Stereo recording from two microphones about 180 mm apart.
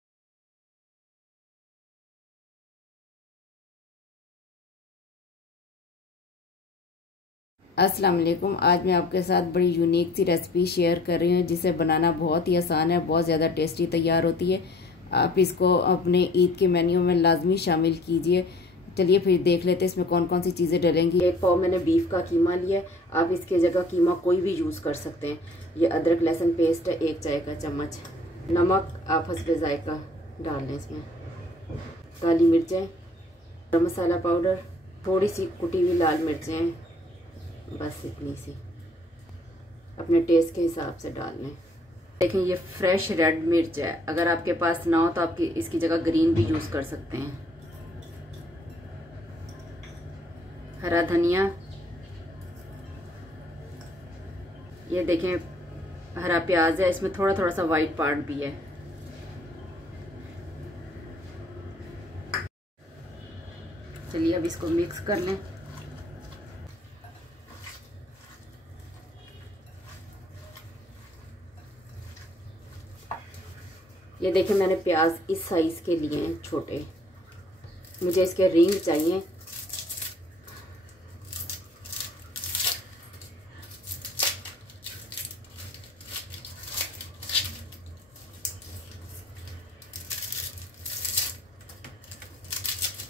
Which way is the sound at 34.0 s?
15° left (ahead or behind).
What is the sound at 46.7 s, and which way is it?
A woman's voice, 15° right (ahead or behind).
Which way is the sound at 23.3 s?
10° left (ahead or behind).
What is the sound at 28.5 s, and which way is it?
A woman's voice, 15° left (ahead or behind).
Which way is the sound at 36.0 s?
15° left (ahead or behind).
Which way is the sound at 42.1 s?
15° right (ahead or behind).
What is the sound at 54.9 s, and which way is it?
A woman's voice, 15° right (ahead or behind).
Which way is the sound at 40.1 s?
20° left (ahead or behind).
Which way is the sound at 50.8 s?
15° right (ahead or behind).